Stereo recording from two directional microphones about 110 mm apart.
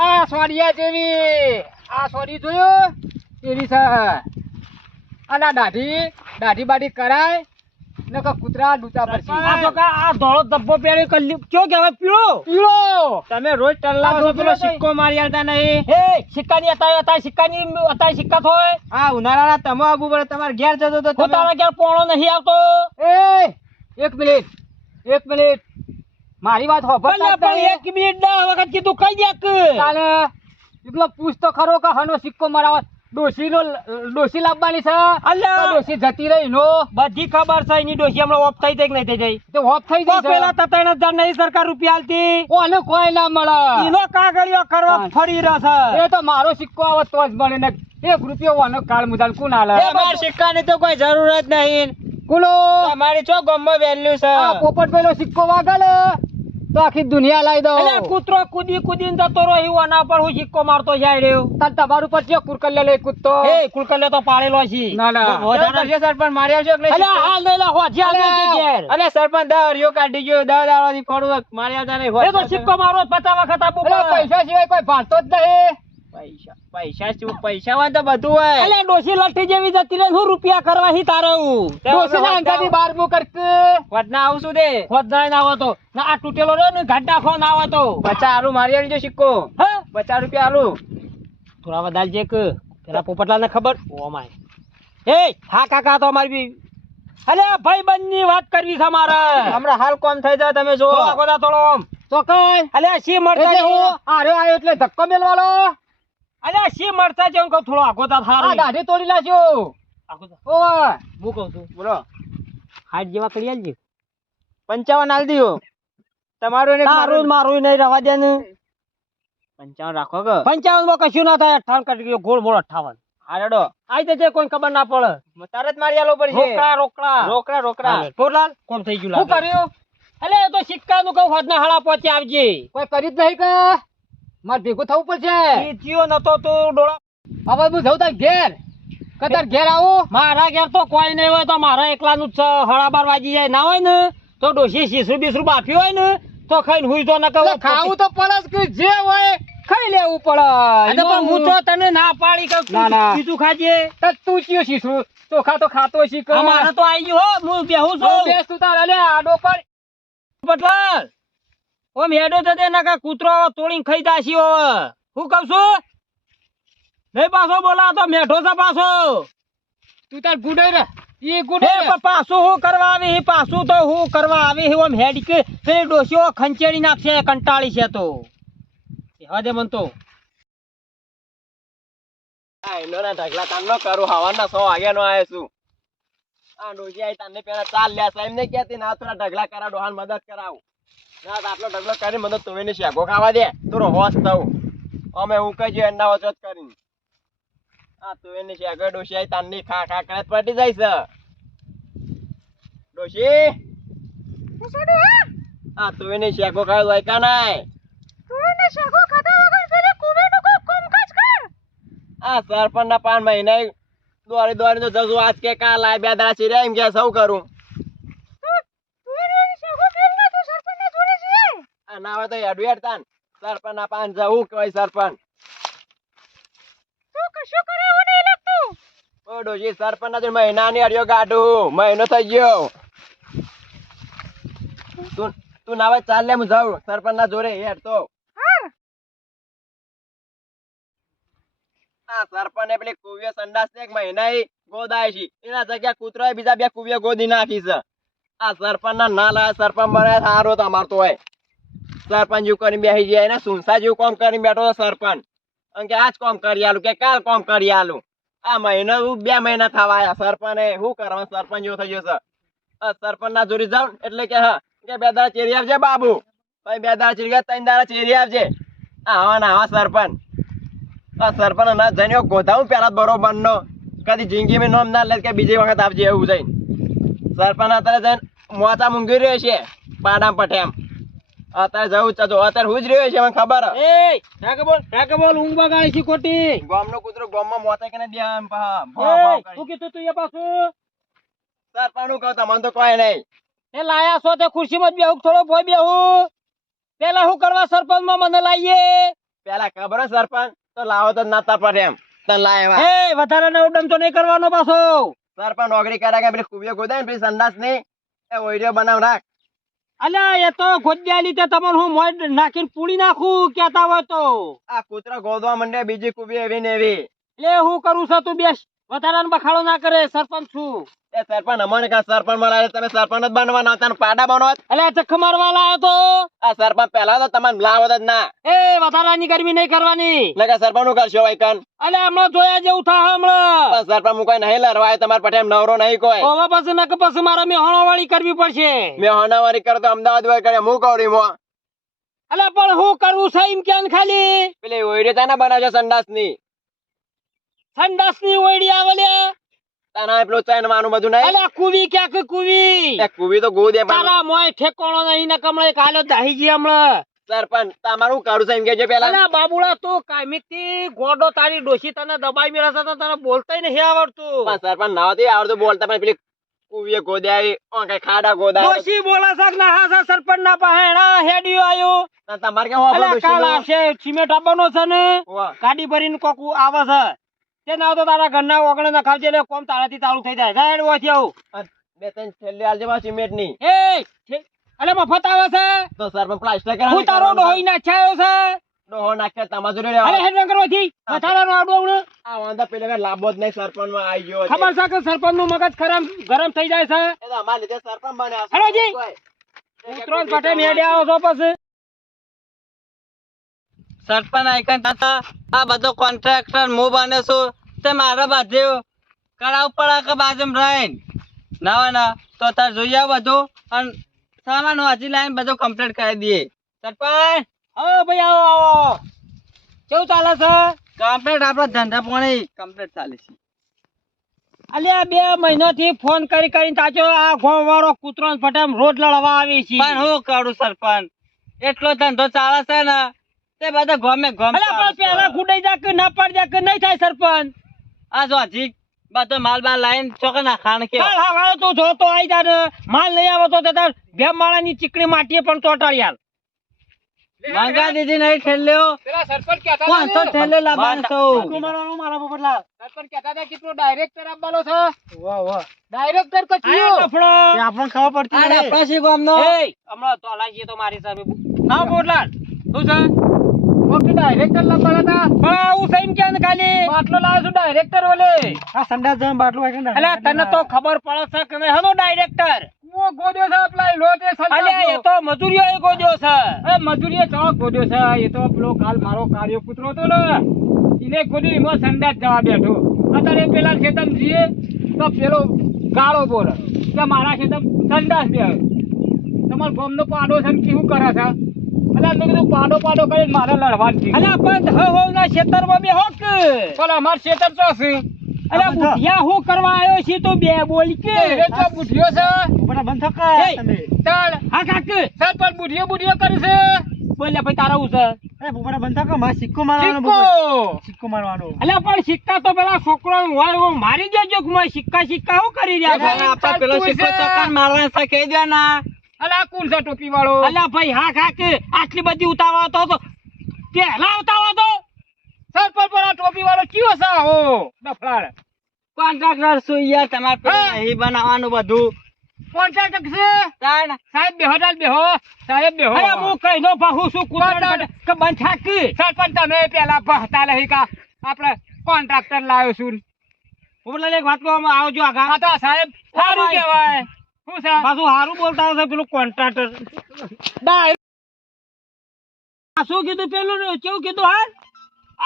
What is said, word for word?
આ સોડિયા જેવી આ સોડી જોયું એવી છે અને આ દાઢી દાઢી બાઢી કરાય ને કે કૂતરા ડૂચા પડશે આ જો કા આ ધોળો ધબ્બો પહેરી કલ્લી ક્યો કહેવાય પીળો પીળો તમે રોજ ટલ્લા છો પેલો સિક્કો મારી આલતા નહીં હે સિક્કાની અતાય અતાય સિક્કાની અતાય સિક્કા થોય આ ઉનાળાના તમો આબુ પડે તમાર ઘેર જતો તો તમે તારા ઘેર પોણો નહીં આવતો એ એક મિનિટ એક મિનિટ મારી વાત હોભળ પણ એક મિનિટ દસ વખત કીધું કઈ દેક ચાલે એકલો પૂછ તો ખરો કે હનો સિક્કો મરાવત ડોસી નો ડોસી લાવવાની છે અલ્યા ડોસી જતી રહી નો બધી ખબર છે એની ડોસી હમણાં ઓફ થઈ જાય કે નહીં થઈ જાય તો ઓફ થઈ જાય પેલા તો ત્રણ હજાર નહીં સરકાર રૂપિયા આલતી કોને કોઈ ના મળે ઈનો કાગળિયો કરવા ફરી રહ્યો છે એ તો મારો સિક્કો આવે તો જ મળે ને એક રૂપિયો વાનો કાળ મુજાલ કોણ આલે એ માર સિક્કાની તો કોઈ જરૂર જ નહીં કુલો તમારી ચો ગમ્મો વેલ્યુ છે આ પોપટભાઈ નો સિક્કો વાગલે તો આખી દુનિયા લાવી દો એટલે કૂતરો કૂદી કૂદીને જતો રહ્યો આના પર હું સિક્કો મારતો જાય રહ્યો તાર તમારું પર જે કુરકલ્લે લે કૂદતો એ કુરકલ્લે તો પાળેલો છે ના ના વધારે જે સરપંચ માર્યા છે એટલે અલે હાલ નઈ લા હોજી હાલ ઘેર અલે સરપંચ દારિયો કાઢી ગયો દસ દાડાની ફોડું માર્યા તા નહીં એ તો સિક્કો મારો પચાસ વખત આપો પૈસા સિવાય કોઈ ભાળતો જ નહીં પૈસા પૈસા શું પૈસા વાં તો બધું હોય અલે ડોસી લઠ્ઠી જેવી જતી રે હું રૂપિયા કરવા હી તારું ડોસી ના અંગાથી બાર મુ કરક વધના આવશું દે વધના ના આવો તો ના આ તૂટેલો રે ને ગાડા ખો ના આવો તો પચાસ આરું મારી આલજો સિક્કો હ પચાસ રૂપિયા આરું થોડા વધાલ જે કે પેલા પોપટલાલ ને ખબર ઓ માય એ હા કાકા તો મારી અલે ભાઈ બંની વાત કરવી છે મારે હમણાં હાલ કોમ થઈ જાય તમે જો આખો થોડો તો કઈ અલે સી મરતા હું આરે આયો એટલે ધક્કો મેલવાલો અલે સી મરતા જેમ કહું થોડો આગોતા થારો આ દાઢી તોડી લાજો આગોતા ઓય હું કહું છું બોલો હાઈટ જેવા કરી આલજી પંચાવન આલ દિયો તમારું ને મારું મારું નહીં રવા દે ને પંચાવન રાખો કે પંચાવન માં કશું ના થાય અઠાવન કાઢી ગયો ગોળ મોળ અઠાવન હાડો આઈ જજે કોઈ ખબર ના પડે તરત મારી આલો પડશે રોકડા રોકડા રોકડા રોકડા પોરલાલ કોમ થઈ ગયું લાગે હું કર્યો અલે એ તો સિક્કા નું કહું hodna હાડા પહોંચી આવજે કોઈ કરી જ નહીં કે માર ભેગું થવું પડશે ઈ જીઓ નતો તો ડોળા હવે હું જઉં તાર ઘેર કતાર ઘેર આવું મારા ઘેર તો કોઈ નહીં હોય તો મારા એકલાનું જ હળા બાર વાજી જાય ના હોય ને તો ડોસી શીસરું બીસરું બાફી હોય ને તો ખાઈને હુઈ તો ના કહું ખાવું તો પડે કે જે હોય ખાઈ લેવું પડે અને પણ હું તો તને ના પાડી કે બીજું ખાજે તો તું કયો શીસરું ચોખા તો ખાતો છી કે મારા તો આવી ગયો હો હું બેહું છું બેસ તું તાર અલે આડો પર પટલાલ ઓ મેડો જતે ના કા કૂતરો તોડીને ખાઈ જાશી હો હું કહું છું નહીં પાછો બોલા તો મેઠો છે પાછો તું તાર ગુડે રે ઈ ગુડે પાછું હું કરવા આવી પાછું તો હું કરવા આવી ઓમ હેડ કે તે ડોસીઓ ખંચેડી નાખશે કંટાળી છે તો હદે મન તો આ એનો ના ઢગલા કામ ન કરું હવાના સો વાગ્યા નો આયો છું આ ડોસી આઈ તને પેલા ચાલ લે સાહેબ ને કહેતી ના થોડા ઢગલા કરા ડોહાન મદદ કરાવ ના આટલો ઢગલો કરી મદદ તો એને શેગો ખાવા દે તોરો હોશ થઉં અમે હું કઈ જો એના વચત કરીને આ તો એને શેગો ડોસી આઈ તને ખા ખા કરે પટી જાય છે ડોસી પૂછડો આ તો એને શેગો ખાય હોય કા નાય તો એને શેગો ખાધા વગર પેલે કુવેનો કો કોમ કાજ કર આ સરપંચ ના પાંચ મહિના દોરી દોરી તો જજો આજ કે કા લાય બે દાડા છે એમ કે સૌ કરું ના હોય તો એડવેટ તાન સરપંચ ના પાંચ જવું કહેવાય સરપંચ તું કશું કરે એવું નહીં લાગતું ઓ ડોશી સરપંચ ના મહિના ની અડિયો ગાડું મહિનો થઈ ગયો તું તું ના હોય ચાલ લે હું જાઉં સરપંચ ના જોડે હેડ તો આ સરપંચ ને પેલી કુવિયો સંડાસ એક મહિના ગોદાય છે એના જગ્યા કૂતરો બીજા બે કુવિયો ગોદી નાખી છે આ સરપંચ ના ના લાય સરપંચ બને સારો તો અમાર તો હોય સરપંચ જેવું કરીને બેસી જાય ને સુનસા જેવું કામ કરીને બેઠો સરપંચ કે આજ કામ કરી આલું કે કાલ કામ કરી આલું આ મહિનો બે મહિના થવા આવ્યા સરપંચ શું કરવાનું સરપંચ જેવો થઈ ગયો છે સરપંચ ના જોડી જાવ એટલે કે હા કે બે દાડા ચેરી આવજે બાબુ ભાઈ બે દાડા ચેરી ગયા ત્રણ દાડા ચેરી આવજે આવા ના આવા સરપંચ આ સરપંચ ના જઈને ગોધાવું પેલા બરોબર નો કદી જિંદગીમાં નામ ના લે કે બીજી વખત આવજે એવું જઈને સરપંચ અત્યારે જઈને મોચા મૂંઘી રહ્યો છે પાડા પઠેમ અત્યારે જવું ચાચો અત્યારે હું જ રહ્યો છે મને ખબર એ કાકે બોલ કાકે બોલ ઊંઘ બગાડી છે ખોટી ગામનો કૂતરો ગામમાં મોતા કે ને દે એમ પા તું કીધું તું એ પાછું તાર પાણું કહો તમને તો કોઈ નહીં એ લાયા છો તે ખુરશીમાં જ બેહું થોડો ભોય બેહું પેલા શું કરવા સરપંચ માં મને લાવીએ પેલા ખબર સરપંચ તો લાવો તો ના તાર પર એમ તને લાવ્યા એ વધારે ને ઉડમ તો નહીં કરવાનો પાછો સરપંચ નોકરી કરે કે પેલી ખૂબીઓ ગોદાય ને પેલી સંડાસ ની એ ઓઈડિયો બનાવ રાખ અલ્યા એ તો ગોદ્યાલી તે તમને હું મોય નાખીને પૂળી નાખું કેતા હોય તો આ કૂતરા ગોદવા મંડે બીજી ખૂબી એવી ને એવી લે હું કરું છું તું બેસ વધારાનો બખાડો ના કરે સરપંચ છું એ સરપંચ અમને કા સરપંચ મળાય તમે સરપંચ જ બનવા ના તને પાડા બનો અલ્યા ચખ મારવા લાયો તો આ સરપંચ પહેલા તો તમને લાવત જ ના એ વધારાની ગરમી નહીં કરવાની લગા સરપંચ નું કરશો ભાઈ કન અલ્યા હમણાં જોયા જેવું થાય હમણાં સરપંચ હું કોઈ નહીં લરવાય તમાર પઠે નવરો નહીં કોઈ ઓવા પછી નક પછી મારે મેહોણા વાળી કરવી પડશે મેહોણા વાળી કરો તો અમદાવાદ વાળી કરે હું કઉરી મો અલ્યા પણ હું કરું છે એમ કેન ખાલી પેલી ઓઈડી તાના બનાવજો સંડાસ ની સંડાસ ની ઓઈડી આવલ્યા તાના પેલો ચૈન માનું બધું નહીં અલ્યા કુવી ક્યાંક કુવી એ કુવી તો ગોદે તારા મોય ઠેકોણો નહીં ન કમળે કાલો દાહી ગઈ હમણાં સરપંચ તમારું કરું છે એમ કે જે પેલા અલ્યા બાબુડા તું કામિકથી ગોડો તારી ડોશી તને દબાઈ મેળા તો તને બોલતાય નહીં આવડતું પણ સરપંચ નાવતી આવડતું બોલતા પણ પેલી કુવીએ ગોદે આવી ઓ કઈ ખાડા ગોદા ડોશી બોલા સક ના હા સરપંચ ના પાહેડા હેડિયો આયો તમારે કે હો ડોશી કાલ આવશે સિમેન્ટ આપવાનો છે ને ગાડી ભરીને કોકુ આવે છે તે ના તો તારા ઘરના ઓગણે ના ખાવજે એટલે કોમ તારાથી ચાલુ થઈ જાય સાઈડ ઓછી આવું બે ત્રણ છેલ્લે આલજે માં સિમેન્ટ ની એ અલે મફત આવે છે તો સરપંચ પ્લાસ્ટર કરાવી હું તારો ડોહી નાખ્યો છે ડોહો નાખે તમાજુ રે અરે હેડ કરવો છી મથારાનો આડો આ વાંદા પેલે લાભો જ નહીં સરપંચ માં આવી ગયો ખબર છે કે સરપંચ નું મગજ ખરાબ ગરમ થઈ જાય છે એ તો અમાર લીધે સરપંચ બન્યા છે અરે જી ઉતરોન પટે નેડે આવો છો પછી સરપંચ આઈકન તાતા આ બધો કોન્ટ્રાક્ટર મો બને છું તે મારા બાજુ કરાવ પડા કે બાજુમ રહીન ના ના તો તાર જોઈ આવ બધું અને સામાન વાંચી લાઈન બધું કમ્પ્લીટ કરી દઈએ સરપંચ ઓ ભાઈ આવો આવો કેવું ચાલે છે કમ્પ્લીટ આપણા ધંધા પાણી કમ્પ્લીટ ચાલે છે અલ્યા બે મહિનાથી ફોન કરી કરીને તાચો આ ગોવાળો કૂતરો ફટામ રોડ લડવા આવી છે પણ હું કરું સરપંચ એટલો ધંધો ચાલે છે ને તે બધા ગમે ગમે અલ્યા પણ પેલા ગુડાઈ જા કે ના પડ જા કે નહીં થાય સરપંચ આ જો હજી બધો માલ બાલ લાઈન ચોકે ના ખાણ કે હા હા તો જો તો આઈ જા માલ લઈ આવો તો તાર બે માળાની ચીકણી માટીએ પણ તોટાડી આલ માંગા દીધી નહીં ઠેલ્યો પેલા સરપંચ કહેતા હતા કોણ તો ઠેલે લાબાન છો મારવાનો મારા પોપટલા સરપંચ કહેતા હતા કેટલો ડાયરેક્ટર આપવાનો છે વાહ વાહ ડાયરેક્ટર કચ્યો આપણો એ આપણને ખબર પડતી નહીં આપણા સી ગામનો એ હમણાં તો લાગીએ તો મારી સામે હા પોપટલા તું છે ઓકે ડાયરેક્ટર લાવવાના હતા પણ આવું સઈમ કે ને ખાલી બાટલો લાવ્યો છું ડાયરેક્ટર ઓલે આ સંડાસ જમ બાટલો વાગે ને અલ્યા તને તો ખબર પડે છે કે નહીં હનો ડાયરેક્ટર મો ગોદ્યો છે અપ્લાય લોટે સંડાસ અલ્યા એ તો મજૂરીઓ એ ગોદ્યો છે એ મજૂરીએ ચોક ગોદ્યો છે એ તો પેલો કાલ મારો કાર્ય પુત્રો તો ને ઇને ગોદી મો સંડાસ જવા બેઠો અત્યારે પેલા ખેતમ જીએ તો પેલો ગાળો બોલે કે મારા ખેતમ સંડાસ બે તમાર ગામનો પાડો છે કે શું કરે છે અલ્યા મેં કીધું પાડો પાડો કરીને મારે લડવા છે અલ્યા પણ હ હો ના ખેતરમાં બે હોક પણ અમાર ખેતર તો છે અલ્યા બુઢિયા હું કરવા આવ્યો છે તો બે બોલ કે રે તો બુઢિયો છે બડા બંધ થકા તમે ચાલ હા કાક સર પણ બુઢિયો બુઢિયો કરે છે બોલ્યા ભાઈ તારા હું છે અરે બુબડા બંધ થકા માં સિક્કો મારવાનો સિક્કો સિક્કો મારવાનો અલ્યા પણ સિક્કા તો પેલા છોકરો હોય મારી દેજો કે માં સિક્કા સિક્કા હું કરી રહ્યા છે આપા પેલો સિક્કો ચકાન મારવા છે કહી દે ના અલા કોણ છે ટોપી વાળો અલા ભાઈ હા કાક આટલી બધી ઉતાવળ તો પેલા ઉતાવળ તો સર પર પર ટોપી વાળો કયો છે હો ડફલાડ કોન્ટ્રાક્ટર સુઈયા તમાર પર અહીં બનાવવાનું બધું કોન્ટ્રાક્ટર છે તાણ સાહેબ બેહો ડાલ બેહો સાહેબ બેહો અરે હું કઈ નો ભાહુ છું કુરાડ કે બંધાક સરપંચ તમે પેલા બહતા લહી કા આપણે કોન્ટ્રાક્ટર લાવ્યો છું બોલે એક વાત કહો આવજો આગા આ તો સાહેબ સારું કહેવાય હું છે પાછું હારું બોલતા હશે પેલું કોન્ટ્રાક્ટર ડાય શું કીધું પેલું કેવું કીધું હા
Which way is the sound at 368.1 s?
15° right (ahead or behind).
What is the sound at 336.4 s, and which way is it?
A man's voice, 90° right.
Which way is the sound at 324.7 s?
90° right.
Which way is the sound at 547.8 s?
Centre (ahead or behind).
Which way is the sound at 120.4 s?
35° right (ahead or behind).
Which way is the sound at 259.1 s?
50° right (ahead or behind).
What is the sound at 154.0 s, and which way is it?
Speech, 10° left (ahead or behind).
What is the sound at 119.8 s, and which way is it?
Speech, 10° left (ahead or behind).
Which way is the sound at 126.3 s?
20° right (ahead or behind).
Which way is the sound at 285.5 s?
65° left (ahead or behind).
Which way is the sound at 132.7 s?
5° left (ahead or behind).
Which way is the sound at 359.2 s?
35° right (ahead or behind).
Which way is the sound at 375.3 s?
5° right (ahead or behind).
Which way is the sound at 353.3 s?
10° right (ahead or behind).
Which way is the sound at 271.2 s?
75° right (ahead or behind).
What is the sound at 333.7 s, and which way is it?
Speech, 50° right (ahead or behind).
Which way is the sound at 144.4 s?
85° right.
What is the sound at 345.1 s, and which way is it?
Speech, 60° right (ahead or behind).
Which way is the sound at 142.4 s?
90° right.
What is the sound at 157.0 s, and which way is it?
Speech, 5° right (ahead or behind).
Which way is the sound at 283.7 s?
55° left (ahead or behind).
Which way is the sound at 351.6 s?
25° right (ahead or behind).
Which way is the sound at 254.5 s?
65° right (ahead or behind).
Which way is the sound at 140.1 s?
30° right (ahead or behind).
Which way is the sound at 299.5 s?
80° right.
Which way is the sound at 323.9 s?
40° right (ahead or behind).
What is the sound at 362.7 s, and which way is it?
A man's voice, 90° right.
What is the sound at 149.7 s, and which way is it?
Speech, 20° left (ahead or behind).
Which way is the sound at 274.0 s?
80° right.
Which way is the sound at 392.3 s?
45° right (ahead or behind).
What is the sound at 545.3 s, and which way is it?
A woman's voice, 25° right (ahead or behind).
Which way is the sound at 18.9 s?
5° right (ahead or behind).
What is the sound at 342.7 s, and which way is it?
A man's voice, 90° right.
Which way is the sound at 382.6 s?
10° right (ahead or behind).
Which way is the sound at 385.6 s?
15° right (ahead or behind).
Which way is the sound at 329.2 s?
90° right.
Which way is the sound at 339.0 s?
55° right (ahead or behind).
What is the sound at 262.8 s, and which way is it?
Speech, 55° right (ahead or behind).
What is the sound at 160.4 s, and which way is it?
A man's voice, 10° right (ahead or behind).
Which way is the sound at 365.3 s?
5° right (ahead or behind).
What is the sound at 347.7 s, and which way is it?
A man's voice, 90° right.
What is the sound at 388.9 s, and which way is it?
A man's voice, 10° right (ahead or behind).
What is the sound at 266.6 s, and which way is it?
Speech, 60° right (ahead or behind).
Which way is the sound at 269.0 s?
50° right (ahead or behind).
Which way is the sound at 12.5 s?
15° left (ahead or behind).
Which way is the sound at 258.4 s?
65° right (ahead or behind).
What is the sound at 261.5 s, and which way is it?
Speech, 70° right (ahead or behind).